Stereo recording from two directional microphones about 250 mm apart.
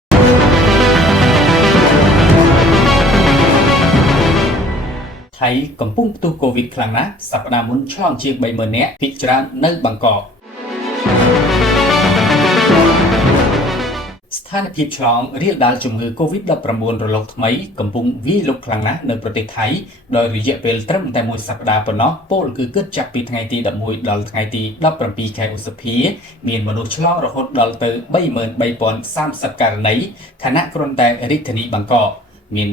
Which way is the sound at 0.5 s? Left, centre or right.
Centre.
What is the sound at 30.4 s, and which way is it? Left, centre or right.
Speech, left.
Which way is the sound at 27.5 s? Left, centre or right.
Left.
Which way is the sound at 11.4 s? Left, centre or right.
Centre.